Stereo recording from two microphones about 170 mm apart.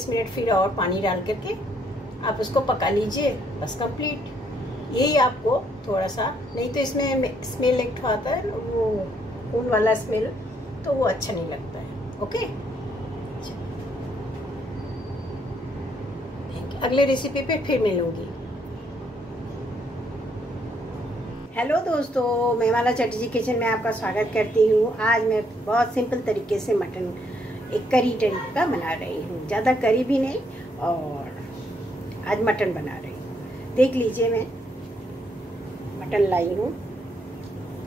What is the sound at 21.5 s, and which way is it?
A woman's voice, 5° left (ahead or behind).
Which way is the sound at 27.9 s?
5° left (ahead or behind).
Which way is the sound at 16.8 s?
30° left (ahead or behind).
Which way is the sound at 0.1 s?
25° left (ahead or behind).